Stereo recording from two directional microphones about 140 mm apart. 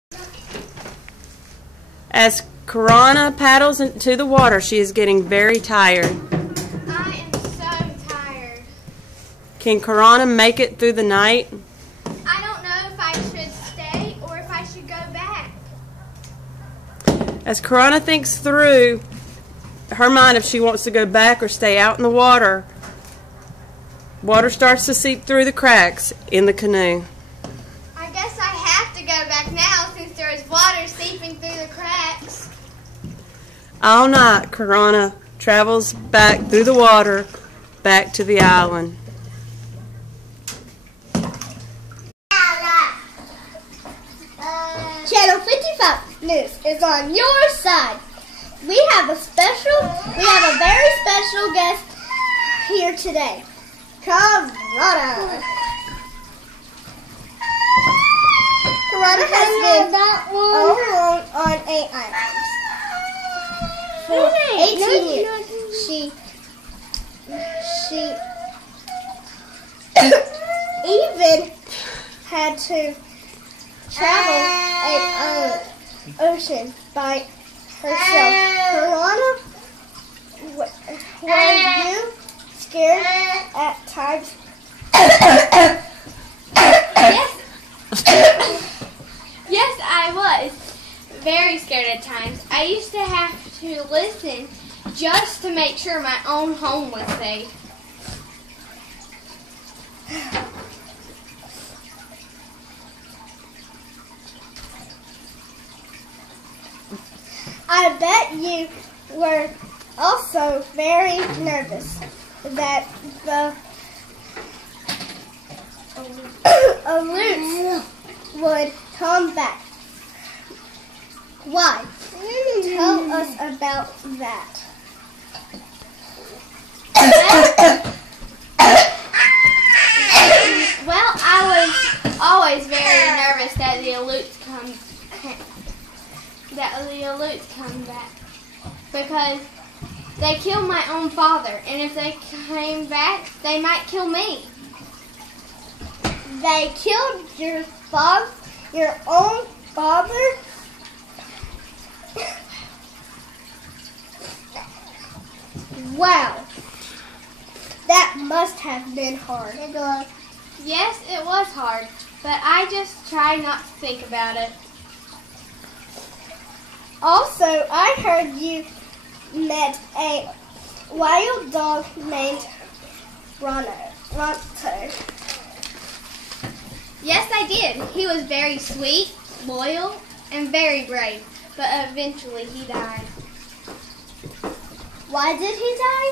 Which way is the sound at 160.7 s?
25° right (ahead or behind).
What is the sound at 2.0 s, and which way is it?
A woman's voice, 5° left (ahead or behind).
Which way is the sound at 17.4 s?
10° left (ahead or behind).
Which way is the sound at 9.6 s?
10° left (ahead or behind).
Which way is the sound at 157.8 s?
10° right (ahead or behind).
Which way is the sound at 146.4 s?
10° right (ahead or behind).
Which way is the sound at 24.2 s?
15° left (ahead or behind).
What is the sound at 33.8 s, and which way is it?
A woman's voice, 10° left (ahead or behind).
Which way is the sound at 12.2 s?
15° right (ahead or behind).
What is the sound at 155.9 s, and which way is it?
A woman's voice, 10° right (ahead or behind).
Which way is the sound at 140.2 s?
15° right (ahead or behind).